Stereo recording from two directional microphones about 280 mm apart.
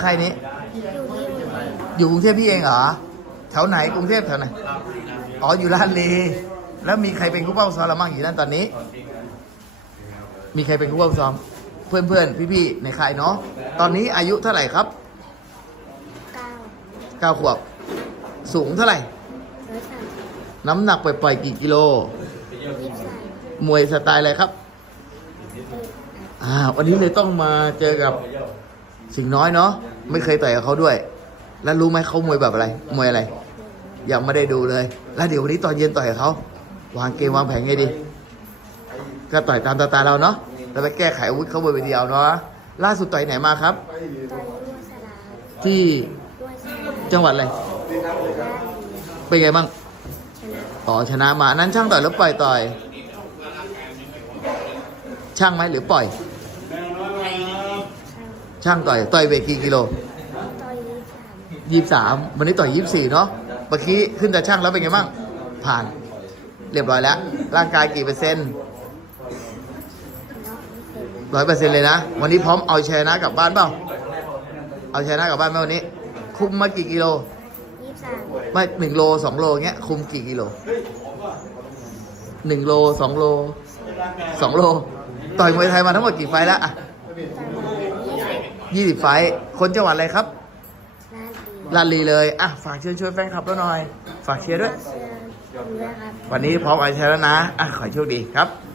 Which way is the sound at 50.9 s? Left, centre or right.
Centre.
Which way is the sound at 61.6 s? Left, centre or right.
Centre.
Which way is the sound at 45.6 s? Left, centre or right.
Centre.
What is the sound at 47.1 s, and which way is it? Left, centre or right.
A man's voice, centre.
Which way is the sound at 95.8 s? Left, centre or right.
Centre.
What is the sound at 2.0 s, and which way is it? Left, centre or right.
A man's voice, centre.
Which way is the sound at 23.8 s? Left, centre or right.
Centre.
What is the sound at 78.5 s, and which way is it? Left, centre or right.
A man's voice, centre.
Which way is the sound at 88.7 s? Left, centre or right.
Centre.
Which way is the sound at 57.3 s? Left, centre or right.
Centre.